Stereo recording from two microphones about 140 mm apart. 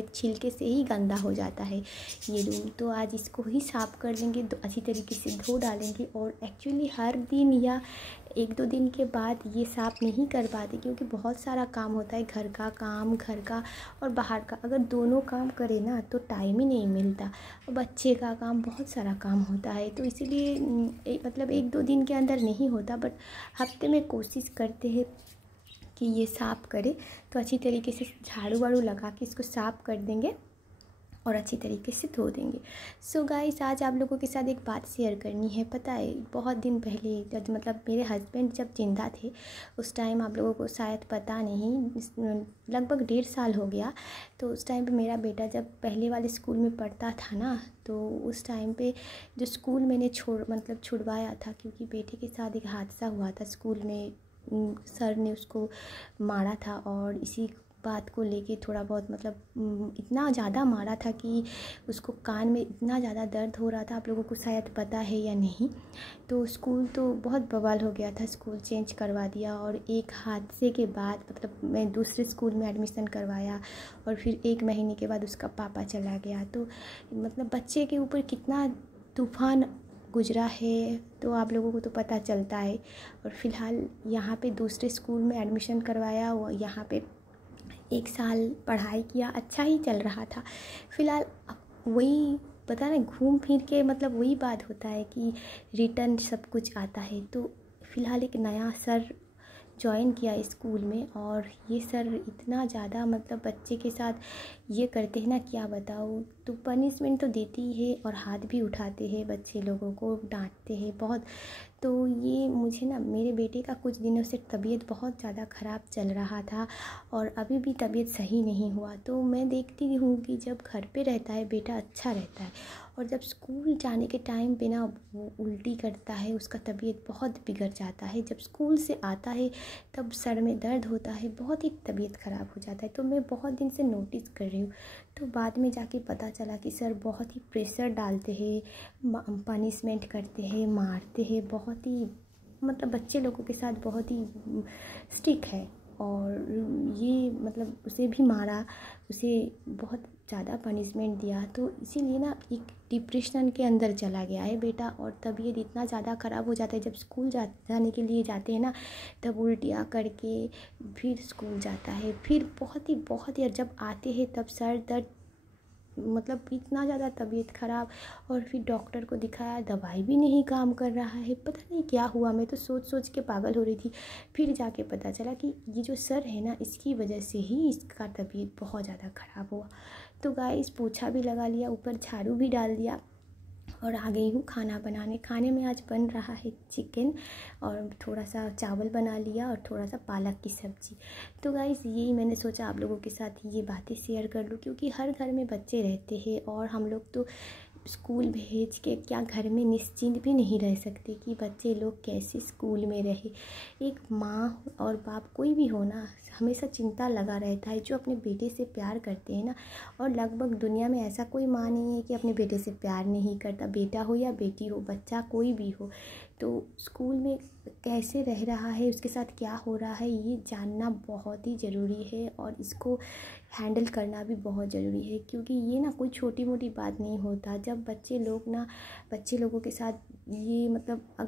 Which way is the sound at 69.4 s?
5° left (ahead or behind).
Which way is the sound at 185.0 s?
10° left (ahead or behind).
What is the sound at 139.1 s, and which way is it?
A woman's voice, 15° left (ahead or behind).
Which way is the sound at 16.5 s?
5° left (ahead or behind).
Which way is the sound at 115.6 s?
10° left (ahead or behind).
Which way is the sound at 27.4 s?
5° left (ahead or behind).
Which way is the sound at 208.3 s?
15° left (ahead or behind).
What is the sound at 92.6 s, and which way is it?
A woman's voice, 5° left (ahead or behind).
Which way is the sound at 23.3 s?
5° left (ahead or behind).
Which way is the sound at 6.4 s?
5° left (ahead or behind).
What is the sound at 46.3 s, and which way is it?
A woman's voice, 10° left (ahead or behind).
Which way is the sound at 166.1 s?
5° left (ahead or behind).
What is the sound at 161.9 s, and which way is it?
A woman's voice, 5° left (ahead or behind).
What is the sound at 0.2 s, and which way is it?
A woman's voice, 5° left (ahead or behind).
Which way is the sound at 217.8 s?
20° left (ahead or behind).